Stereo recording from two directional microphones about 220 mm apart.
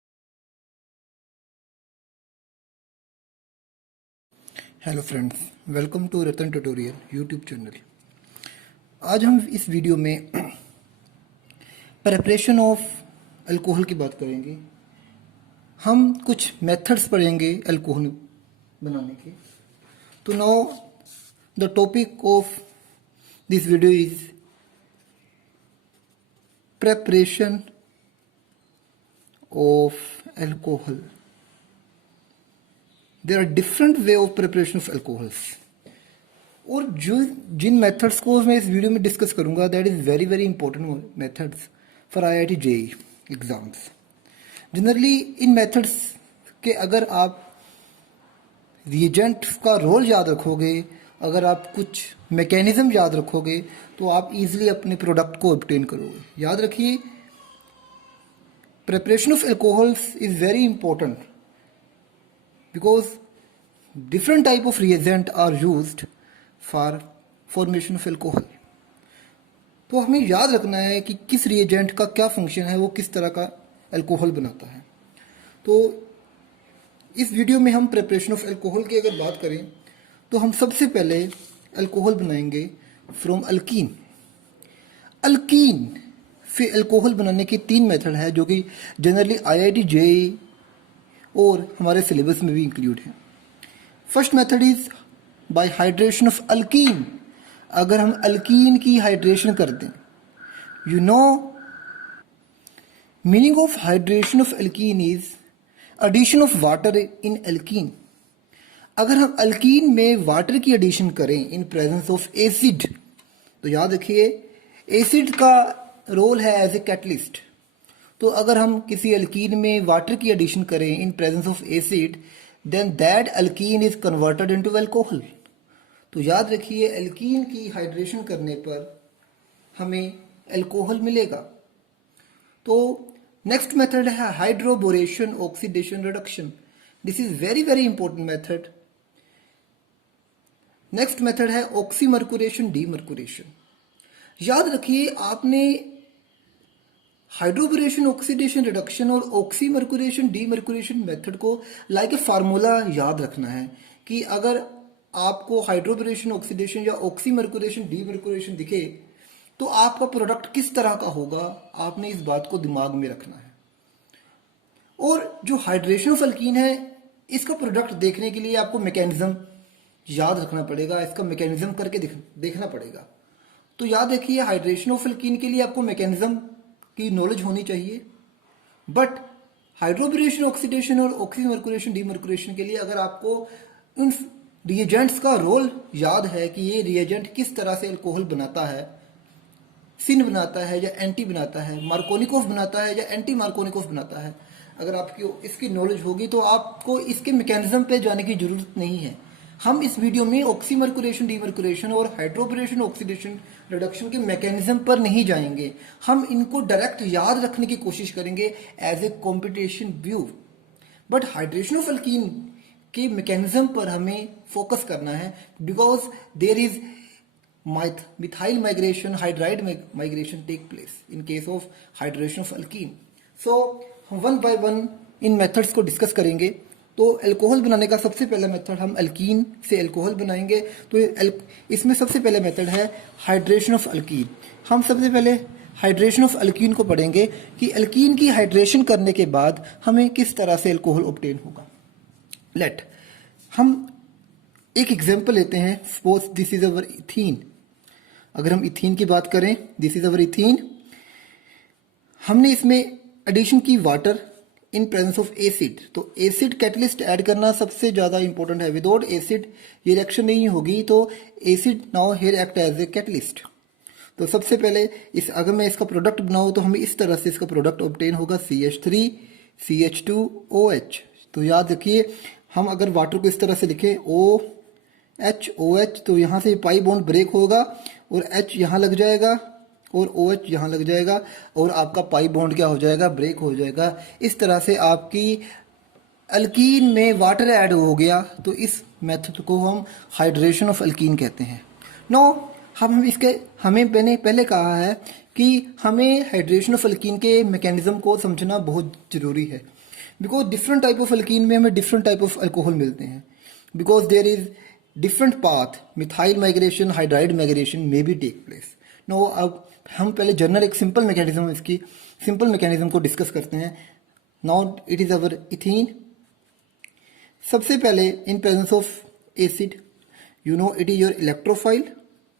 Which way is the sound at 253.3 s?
40° right (ahead or behind).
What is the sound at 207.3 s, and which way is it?
A woman's voice, 40° right (ahead or behind).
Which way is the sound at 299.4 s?
40° right (ahead or behind).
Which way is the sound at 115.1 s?
40° right (ahead or behind).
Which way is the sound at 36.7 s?
40° right (ahead or behind).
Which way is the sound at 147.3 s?
40° right (ahead or behind).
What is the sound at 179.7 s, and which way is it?
Speech, 40° right (ahead or behind).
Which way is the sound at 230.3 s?
40° right (ahead or behind).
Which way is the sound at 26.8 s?
40° right (ahead or behind).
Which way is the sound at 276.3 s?
35° right (ahead or behind).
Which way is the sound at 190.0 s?
40° right (ahead or behind).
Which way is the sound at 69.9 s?
40° right (ahead or behind).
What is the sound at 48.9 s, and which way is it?
Speech, 40° right (ahead or behind).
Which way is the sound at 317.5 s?
35° right (ahead or behind).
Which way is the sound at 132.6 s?
40° right (ahead or behind).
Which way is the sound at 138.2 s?
40° right (ahead or behind).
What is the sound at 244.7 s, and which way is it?
A woman's voice, 40° right (ahead or behind).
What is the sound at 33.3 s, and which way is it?
Speech, 40° right (ahead or behind).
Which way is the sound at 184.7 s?
40° right (ahead or behind).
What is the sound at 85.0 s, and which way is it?
A woman's voice, 40° right (ahead or behind).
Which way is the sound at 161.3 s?
45° right (ahead or behind).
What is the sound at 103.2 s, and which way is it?
Speech, 40° right (ahead or behind).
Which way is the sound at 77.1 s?
40° right (ahead or behind).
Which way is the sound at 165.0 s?
40° right (ahead or behind).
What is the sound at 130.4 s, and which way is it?
Speech, 40° right (ahead or behind).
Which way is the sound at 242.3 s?
40° right (ahead or behind).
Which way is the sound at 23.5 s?
40° right (ahead or behind).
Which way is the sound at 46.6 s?
40° right (ahead or behind).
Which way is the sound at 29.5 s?
40° right (ahead or behind).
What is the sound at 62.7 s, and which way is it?
Speech, 40° right (ahead or behind).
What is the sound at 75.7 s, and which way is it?
Speech, 40° right (ahead or behind).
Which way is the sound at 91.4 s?
40° right (ahead or behind).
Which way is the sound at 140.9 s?
40° right (ahead or behind).